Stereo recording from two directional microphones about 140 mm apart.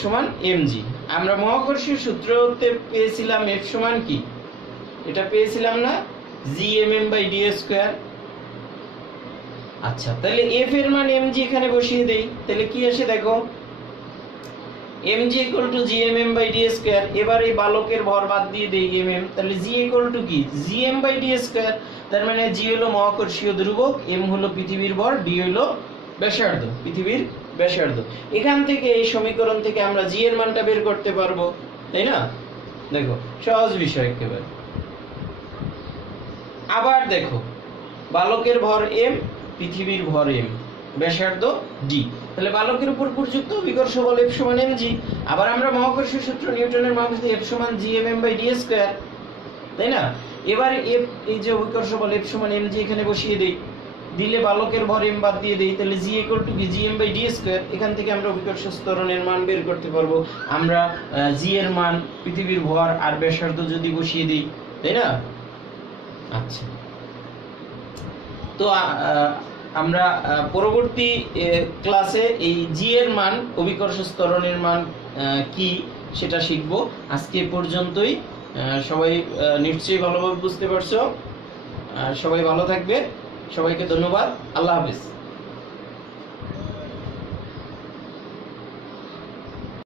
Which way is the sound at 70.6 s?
40° left (ahead or behind).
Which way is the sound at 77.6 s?
30° left (ahead or behind).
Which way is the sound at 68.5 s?
35° left (ahead or behind).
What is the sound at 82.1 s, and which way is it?
A man's voice, 35° left (ahead or behind).